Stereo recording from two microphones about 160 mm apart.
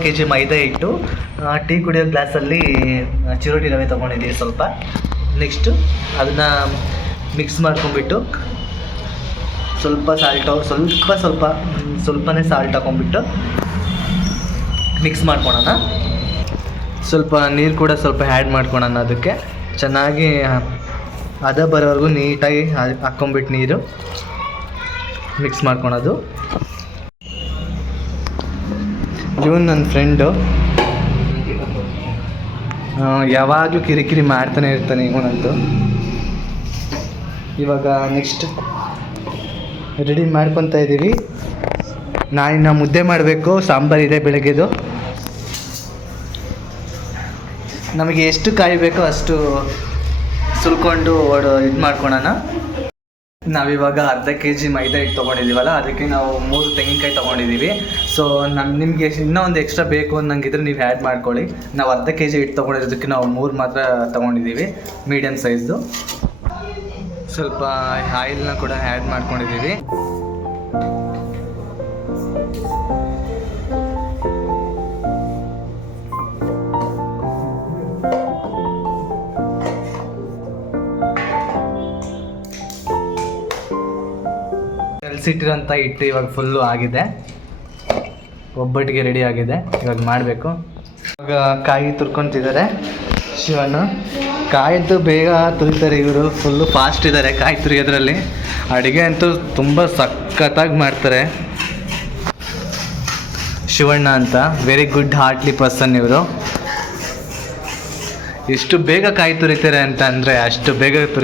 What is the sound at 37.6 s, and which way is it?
A man's voice, 10° right (ahead or behind).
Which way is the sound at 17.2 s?
10° left (ahead or behind).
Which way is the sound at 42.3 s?
20° right (ahead or behind).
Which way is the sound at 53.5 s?
Centre (ahead or behind).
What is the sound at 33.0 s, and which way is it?
A man's voice, 10° right (ahead or behind).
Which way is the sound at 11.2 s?
5° left (ahead or behind).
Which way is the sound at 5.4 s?
15° right (ahead or behind).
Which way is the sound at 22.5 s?
20° left (ahead or behind).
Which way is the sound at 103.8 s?
20° left (ahead or behind).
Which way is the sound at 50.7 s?
Centre (ahead or behind).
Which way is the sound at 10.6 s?
15° right (ahead or behind).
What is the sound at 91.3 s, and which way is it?
A man's voice, 5° right (ahead or behind).